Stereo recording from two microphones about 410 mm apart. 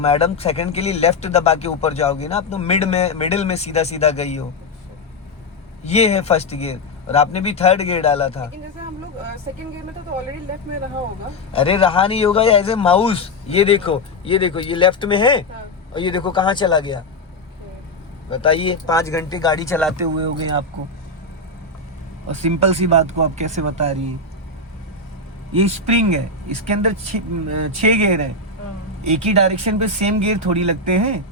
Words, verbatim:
Madam second के लिए left दबा के ऊपर जाओगी ना, आप तो मिड में मिडिल में सीधा सीधा गई हो। ये है फर्स्ट गियर और आपने भी थर्ड गियर डाला था। लेकिन जैसे हम लोग सेकंड गियर में तो ऑलरेडी लेफ्ट में रहा होगा। अरे रहा नहीं होगा एज ए माउस। ये देखो ये देखो ये लेफ्ट में है और ये देखो कहाँ चला गया। बताइए, पाँच घंटे गाड़ी चलाते हुए हो गए आपको और सिंपल सी बात को आप कैसे बता रही है। ये स्प्रिंग है, इसके अंदर छह गियर है, एक ही डायरेक्शन पे सेम गियर थोड़ी लगते हैं।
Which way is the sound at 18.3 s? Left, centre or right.
Centre.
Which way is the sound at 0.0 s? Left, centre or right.
Centre.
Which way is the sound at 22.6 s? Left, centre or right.
Centre.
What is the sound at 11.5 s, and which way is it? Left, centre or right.
Speech, centre.